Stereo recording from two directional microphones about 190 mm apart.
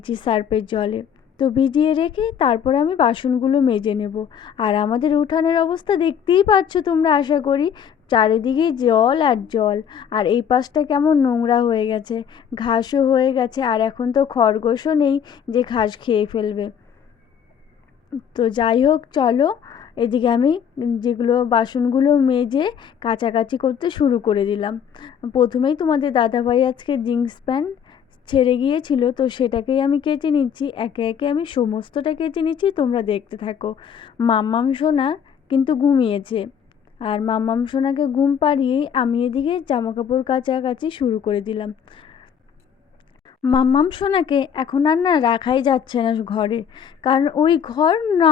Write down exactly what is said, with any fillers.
সার্ফের জলে। তো ভিজিয়ে রেখে তারপর আমি বাসনগুলো মেজে নেব। আর আমাদের উঠানের অবস্থা দেখতেই পাচ্ছ তোমরা, আশা করি চারিদিকে জল আর জল। আর এই পাশটা কেমন নোংরা হয়ে গেছে, ঘাসও হয়ে গেছে। আর এখন তো খরগোশও নেই যে ঘাস খেয়ে ফেলবে। তো যাই হোক, চলো এদিকে আমি যেগুলো বাসনগুলো মেজে কাচাকাচি করতে শুরু করে দিলাম। প্রথমেই তোমাদের দাদাভাই আজকে জিন্স প্যান্ট ছেড়ে গিয়েছিল, তো সেটাকেই আমি কেচে নিচ্ছি। একে একে আমি সমস্তটা কেচে নিচ্ছি, তোমরা দেখতে থাকো। মাম্মাম সোনা কিন্তু ঘুমিয়েছে, আর মাম্মাম সোনাকে ঘুম পাড়িয়েই আমি এদিকে জামাকাপড় কাচাকাচি শুরু করে দিলাম। মাম্মাম সোনাকে এখন আর না রাখাই যাচ্ছে না ঘরে, কারণ ওই ঘর না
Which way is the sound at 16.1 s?
25° left (ahead or behind).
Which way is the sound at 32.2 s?
25° left (ahead or behind).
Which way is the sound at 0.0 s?
25° left (ahead or behind).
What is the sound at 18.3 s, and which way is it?
A woman's voice, 25° left (ahead or behind).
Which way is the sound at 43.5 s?
20° left (ahead or behind).